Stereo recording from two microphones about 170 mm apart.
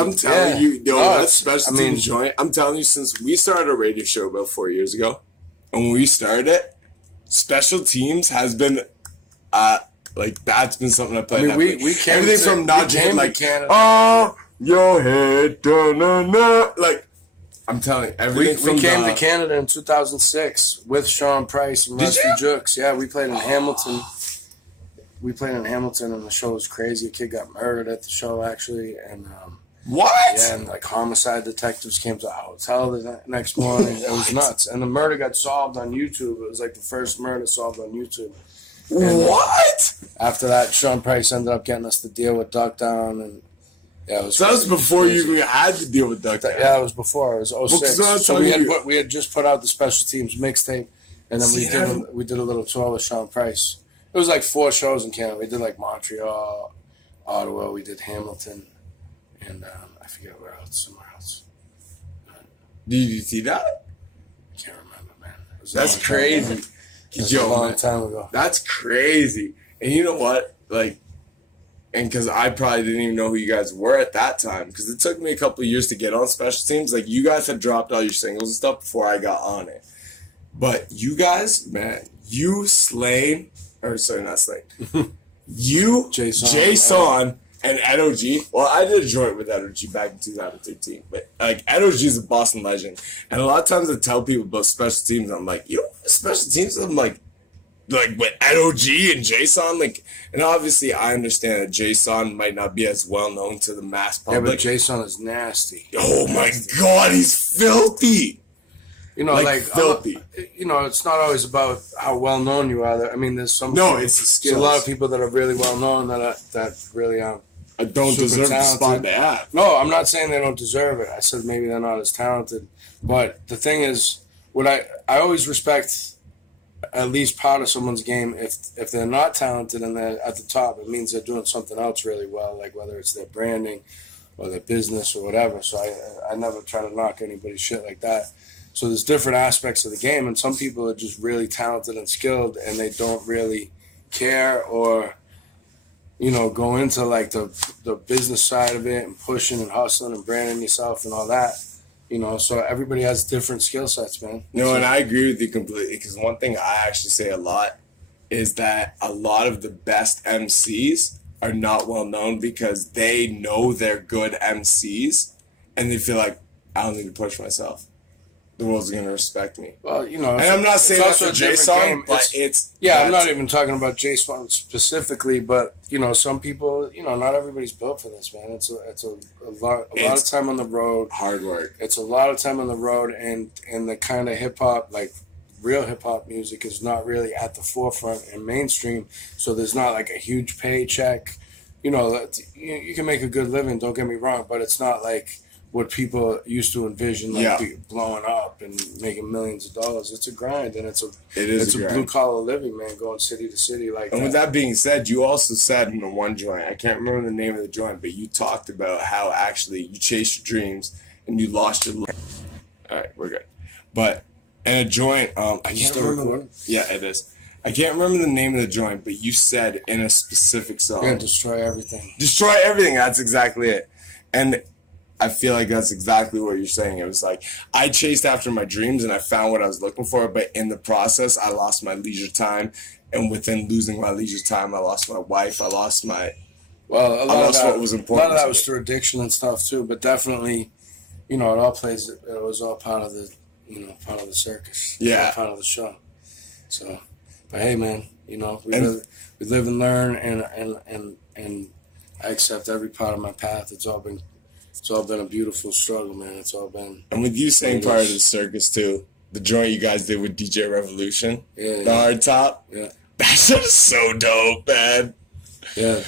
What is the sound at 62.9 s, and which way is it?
Speech, 30° left (ahead or behind).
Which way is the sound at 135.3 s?
45° left (ahead or behind).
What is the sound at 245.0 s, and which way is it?
Speech, 55° left (ahead or behind).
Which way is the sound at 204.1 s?
60° left (ahead or behind).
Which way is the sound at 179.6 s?
45° left (ahead or behind).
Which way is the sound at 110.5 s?
20° left (ahead or behind).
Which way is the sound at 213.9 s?
40° left (ahead or behind).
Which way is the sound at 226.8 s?
40° left (ahead or behind).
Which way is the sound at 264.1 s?
60° left (ahead or behind).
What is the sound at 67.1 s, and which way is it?
A man's voice, 30° left (ahead or behind).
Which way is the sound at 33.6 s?
30° left (ahead or behind).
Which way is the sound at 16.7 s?
30° left (ahead or behind).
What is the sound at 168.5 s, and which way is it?
Speech, 50° left (ahead or behind).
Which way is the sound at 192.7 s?
40° left (ahead or behind).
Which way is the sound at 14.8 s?
20° left (ahead or behind).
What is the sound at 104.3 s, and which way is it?
Speech, 20° left (ahead or behind).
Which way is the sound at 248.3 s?
55° left (ahead or behind).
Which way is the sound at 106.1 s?
50° left (ahead or behind).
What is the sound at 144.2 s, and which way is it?
Speech, 30° left (ahead or behind).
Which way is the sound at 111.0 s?
20° left (ahead or behind).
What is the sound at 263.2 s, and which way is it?
Music, 70° left (ahead or behind).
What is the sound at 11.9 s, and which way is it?
Mantra, 20° left (ahead or behind).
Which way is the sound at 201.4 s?
55° left (ahead or behind).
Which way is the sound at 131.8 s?
40° left (ahead or behind).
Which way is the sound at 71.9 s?
30° left (ahead or behind).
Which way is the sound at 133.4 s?
35° left (ahead or behind).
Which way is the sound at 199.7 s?
40° left (ahead or behind).